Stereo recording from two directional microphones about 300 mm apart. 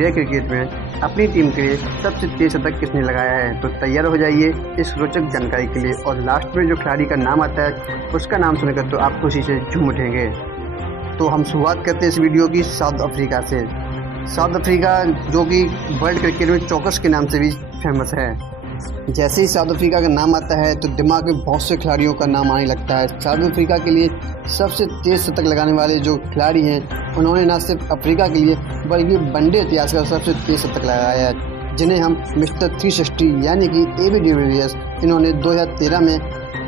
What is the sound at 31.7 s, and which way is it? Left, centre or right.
Speech, right.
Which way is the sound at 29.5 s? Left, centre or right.
Right.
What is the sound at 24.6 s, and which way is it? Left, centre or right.
Speech, right.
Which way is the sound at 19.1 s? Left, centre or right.
Right.